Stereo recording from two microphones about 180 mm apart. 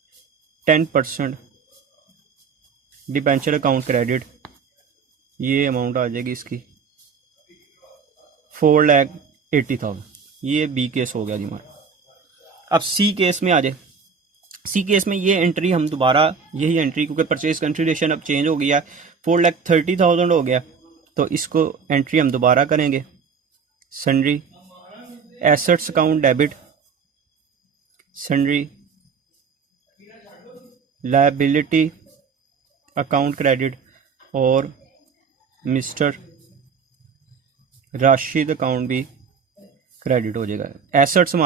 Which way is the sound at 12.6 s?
25° right (ahead or behind).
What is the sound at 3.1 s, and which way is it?
Speech, 50° right (ahead or behind).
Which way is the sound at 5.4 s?
50° right (ahead or behind).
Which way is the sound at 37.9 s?
50° right (ahead or behind).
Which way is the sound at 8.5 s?
50° right (ahead or behind).